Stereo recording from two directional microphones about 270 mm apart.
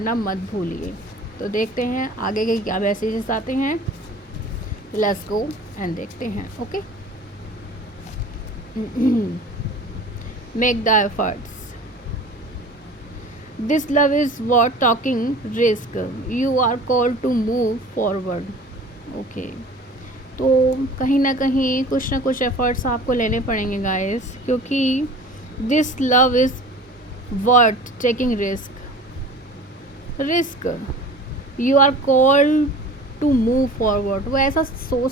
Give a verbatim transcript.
ना मत भूलिए। तो देखते हैं आगे के क्या मैसेजेस आते हैं। लेट्स गो एंड देखते हैं। Okay, make the efforts, this love is worth talking risk, you are called to move forward. Okay, तो कहीं ना कहीं कुछ ना कुछ एफर्ट्स आपको लेने पड़ेंगे गाइस, क्योंकि this love is worth taking risk, risk you are called to move forward. वो ऐसा सोच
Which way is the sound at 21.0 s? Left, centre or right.
Left.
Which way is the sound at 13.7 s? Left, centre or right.
Left.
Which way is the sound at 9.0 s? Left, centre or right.
Left.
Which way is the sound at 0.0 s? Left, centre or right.
Left.